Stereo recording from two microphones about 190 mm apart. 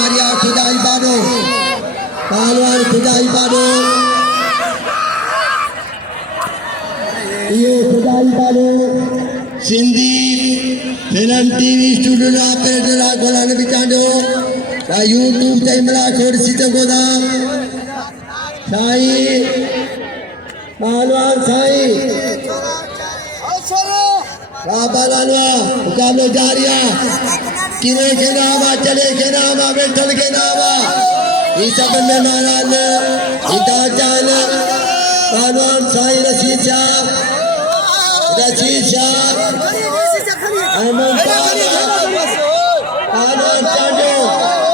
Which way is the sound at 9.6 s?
40° right (ahead or behind).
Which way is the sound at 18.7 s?
55° right (ahead or behind).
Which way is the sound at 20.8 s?
60° right (ahead or behind).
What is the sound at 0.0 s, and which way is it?
Music, 50° right (ahead or behind).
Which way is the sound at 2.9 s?
55° right (ahead or behind).